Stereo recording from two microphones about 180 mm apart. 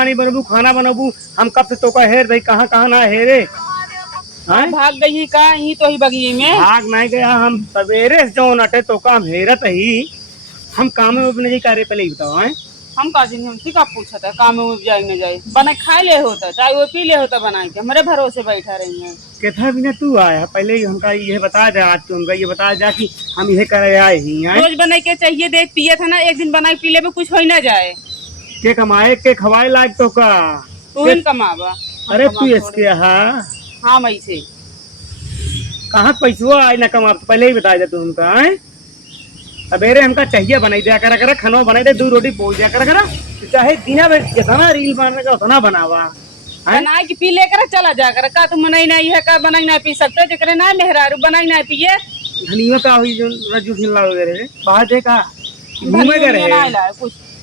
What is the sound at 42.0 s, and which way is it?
Speech, 40° right (ahead or behind).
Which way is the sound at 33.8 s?
30° right (ahead or behind).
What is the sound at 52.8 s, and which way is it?
Speech, 55° right (ahead or behind).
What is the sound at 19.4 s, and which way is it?
Speech, 50° right (ahead or behind).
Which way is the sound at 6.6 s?
50° right (ahead or behind).